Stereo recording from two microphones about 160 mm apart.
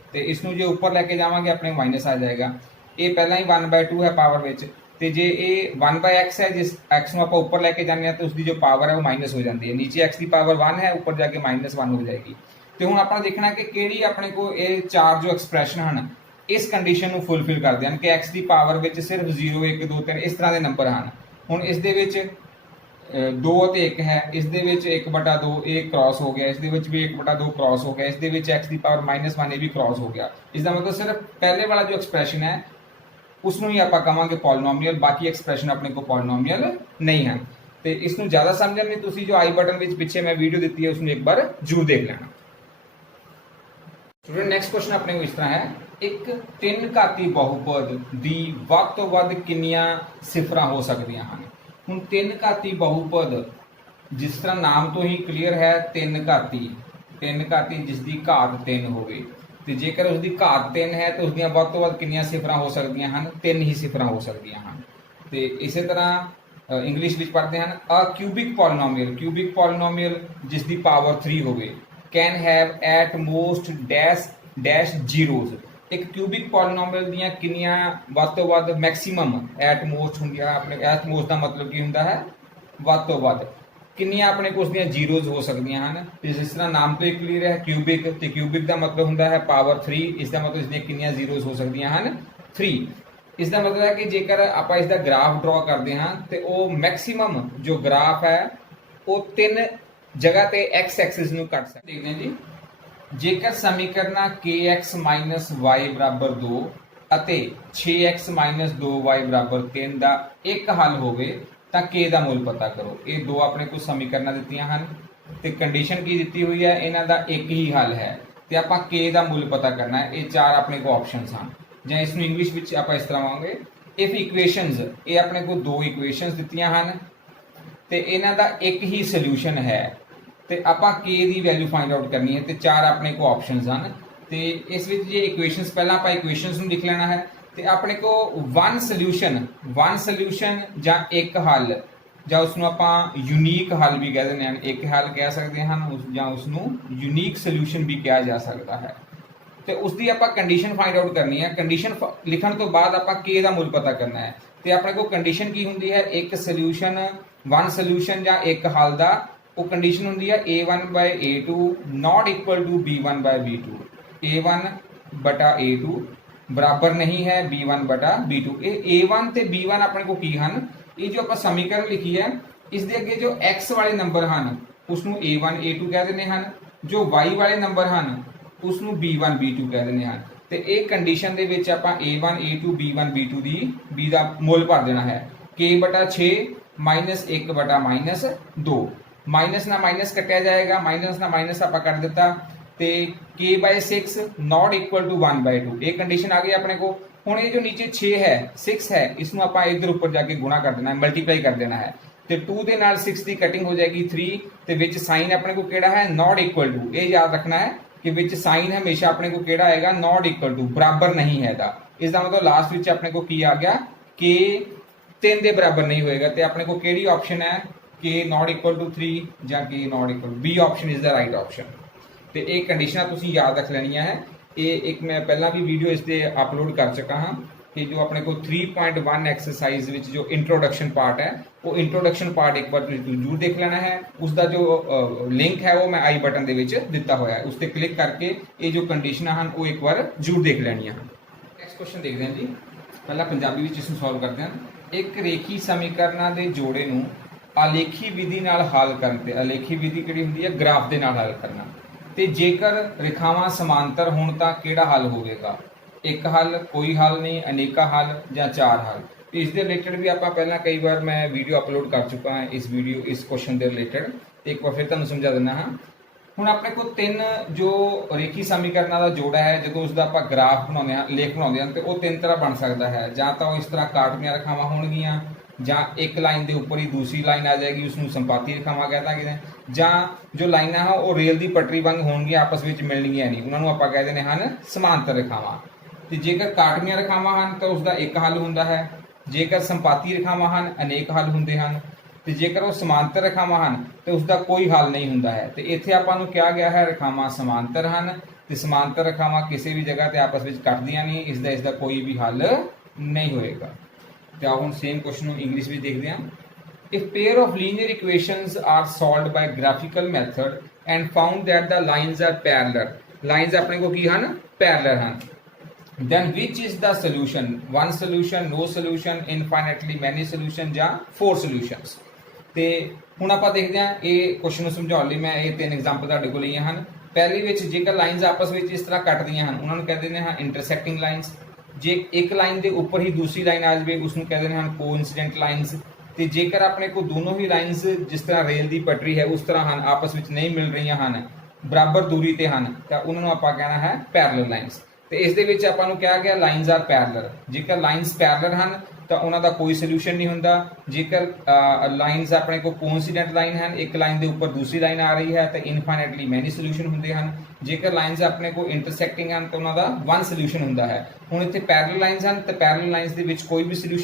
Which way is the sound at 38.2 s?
60° left (ahead or behind).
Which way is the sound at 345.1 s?
75° left (ahead or behind).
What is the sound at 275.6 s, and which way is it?
Speech, 65° left (ahead or behind).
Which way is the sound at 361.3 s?
60° left (ahead or behind).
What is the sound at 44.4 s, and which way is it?
Speech, 75° left (ahead or behind).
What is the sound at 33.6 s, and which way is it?
A man's voice, 55° left (ahead or behind).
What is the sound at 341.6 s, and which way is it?
A man's voice, 60° left (ahead or behind).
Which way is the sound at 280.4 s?
60° left (ahead or behind).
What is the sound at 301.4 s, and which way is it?
Speech, 60° left (ahead or behind).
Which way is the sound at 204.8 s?
55° left (ahead or behind).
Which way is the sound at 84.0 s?
60° left (ahead or behind).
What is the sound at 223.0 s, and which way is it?
Speech, 75° left (ahead or behind).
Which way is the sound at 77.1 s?
65° left (ahead or behind).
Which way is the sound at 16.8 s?
50° left (ahead or behind).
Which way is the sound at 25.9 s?
55° left (ahead or behind).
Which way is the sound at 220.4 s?
65° left (ahead or behind).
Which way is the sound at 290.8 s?
60° left (ahead or behind).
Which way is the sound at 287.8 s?
60° left (ahead or behind).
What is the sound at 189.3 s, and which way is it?
Speech, 55° left (ahead or behind).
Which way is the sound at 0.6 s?
60° left (ahead or behind).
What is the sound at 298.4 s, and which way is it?
Speech, 60° left (ahead or behind).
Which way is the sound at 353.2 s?
70° left (ahead or behind).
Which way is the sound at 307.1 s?
55° left (ahead or behind).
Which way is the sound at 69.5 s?
70° left (ahead or behind).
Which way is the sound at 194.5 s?
60° left (ahead or behind).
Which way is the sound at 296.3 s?
65° left (ahead or behind).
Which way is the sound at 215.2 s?
60° left (ahead or behind).